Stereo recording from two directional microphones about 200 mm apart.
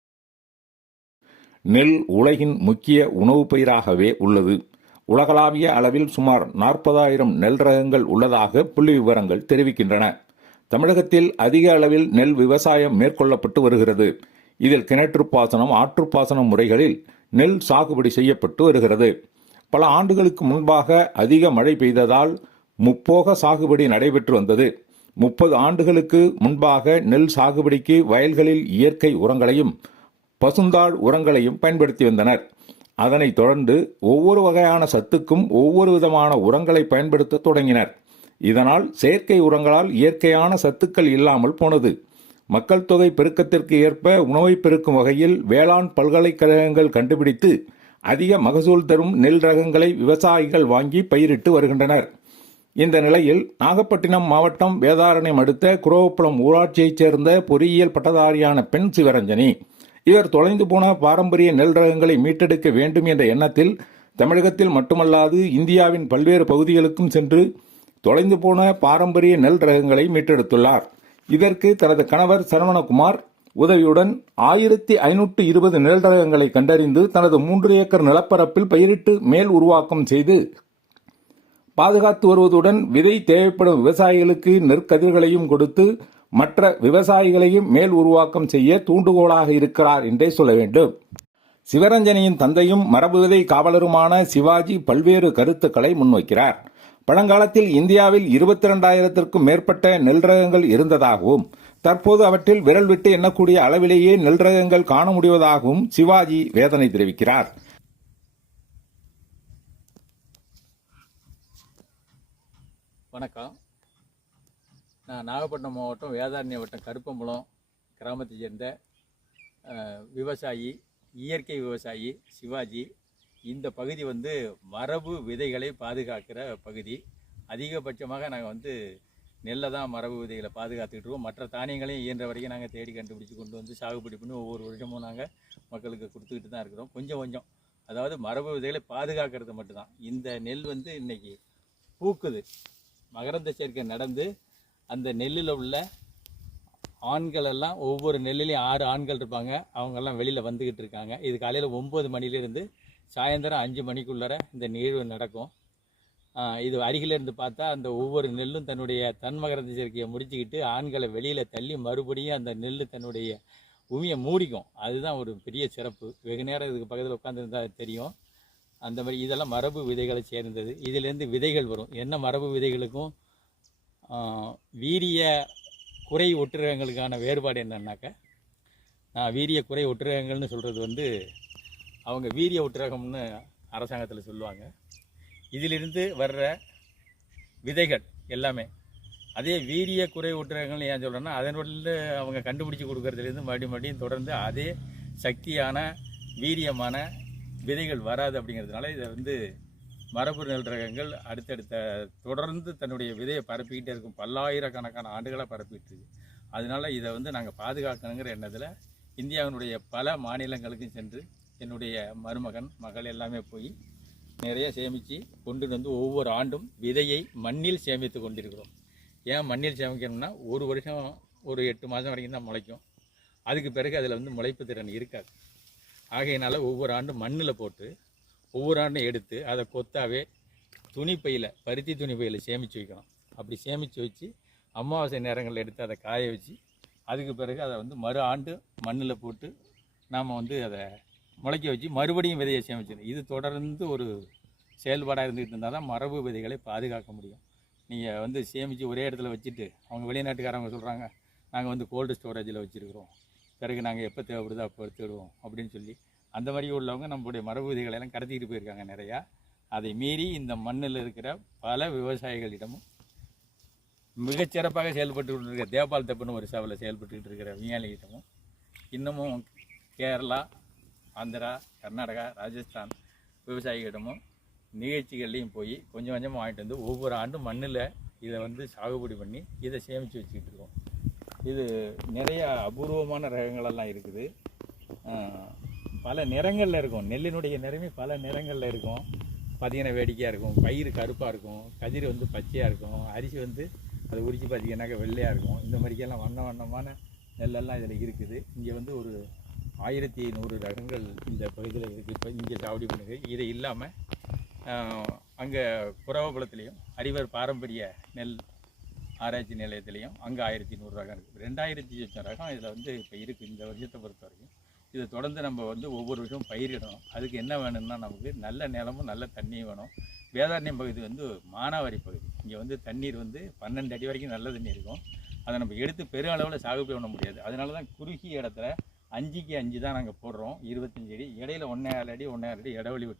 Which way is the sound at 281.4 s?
15° right (ahead or behind).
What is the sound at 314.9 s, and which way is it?
Speech, 10° left (ahead or behind).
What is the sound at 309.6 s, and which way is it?
Speech, 5° left (ahead or behind).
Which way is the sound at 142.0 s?
20° left (ahead or behind).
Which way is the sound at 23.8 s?
35° right (ahead or behind).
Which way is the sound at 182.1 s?
20° left (ahead or behind).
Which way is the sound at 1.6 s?
35° right (ahead or behind).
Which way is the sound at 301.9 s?
15° right (ahead or behind).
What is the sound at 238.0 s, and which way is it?
Speech, centre (ahead or behind).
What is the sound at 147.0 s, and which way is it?
A man's voice, 30° left (ahead or behind).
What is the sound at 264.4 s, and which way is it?
Speech, centre (ahead or behind).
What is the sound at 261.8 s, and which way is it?
Speech, centre (ahead or behind).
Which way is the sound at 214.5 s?
25° left (ahead or behind).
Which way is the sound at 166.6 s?
30° left (ahead or behind).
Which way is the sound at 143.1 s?
25° left (ahead or behind).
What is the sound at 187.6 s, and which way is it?
A man's voice, 5° left (ahead or behind).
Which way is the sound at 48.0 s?
40° right (ahead or behind).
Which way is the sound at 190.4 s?
5° left (ahead or behind).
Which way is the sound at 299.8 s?
55° right (ahead or behind).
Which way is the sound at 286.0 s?
40° right (ahead or behind).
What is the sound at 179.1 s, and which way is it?
A man's voice, 35° left (ahead or behind).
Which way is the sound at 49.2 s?
40° right (ahead or behind).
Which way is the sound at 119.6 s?
15° left (ahead or behind).